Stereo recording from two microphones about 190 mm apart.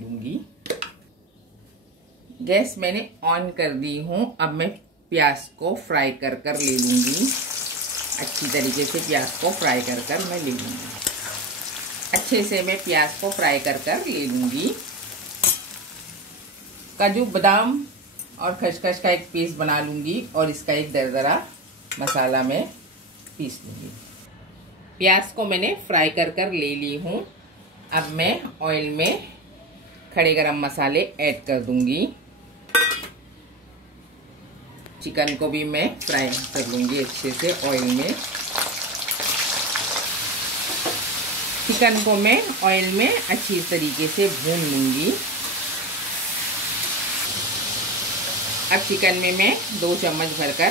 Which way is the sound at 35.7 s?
60° right (ahead or behind).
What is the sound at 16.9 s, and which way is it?
A woman's voice, 45° right (ahead or behind).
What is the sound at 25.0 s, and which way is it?
A woman's voice, 45° right (ahead or behind).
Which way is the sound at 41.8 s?
60° right (ahead or behind).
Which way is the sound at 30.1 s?
60° right (ahead or behind).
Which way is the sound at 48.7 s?
55° right (ahead or behind).